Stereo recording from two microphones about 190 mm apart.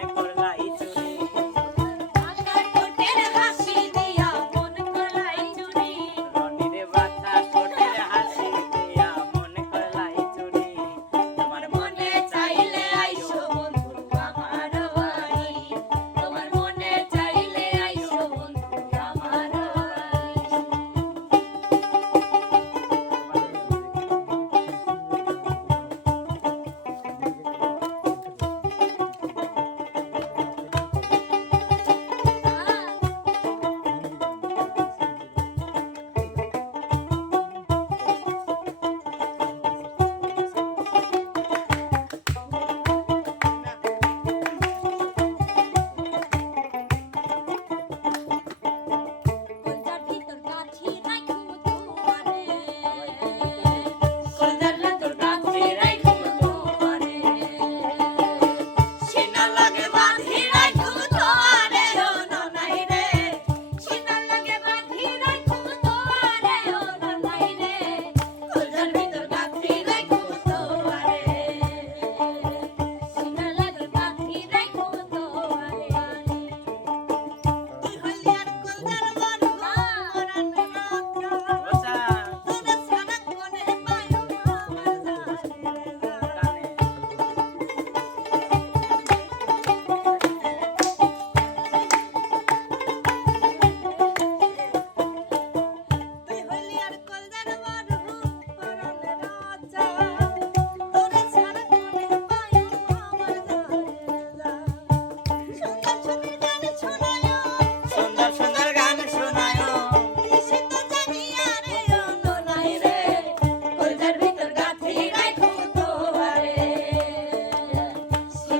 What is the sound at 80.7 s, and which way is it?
Music, 5° left (ahead or behind).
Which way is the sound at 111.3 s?
Centre (ahead or behind).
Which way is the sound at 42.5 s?
35° left (ahead or behind).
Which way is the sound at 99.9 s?
40° left (ahead or behind).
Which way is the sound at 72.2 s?
40° left (ahead or behind).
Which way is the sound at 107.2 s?
35° left (ahead or behind).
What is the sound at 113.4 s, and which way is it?
Music, 40° left (ahead or behind).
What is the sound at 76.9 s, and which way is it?
Music, 35° left (ahead or behind).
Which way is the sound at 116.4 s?
40° left (ahead or behind).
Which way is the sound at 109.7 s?
35° left (ahead or behind).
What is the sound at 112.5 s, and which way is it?
Music, 20° left (ahead or behind).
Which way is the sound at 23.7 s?
35° left (ahead or behind).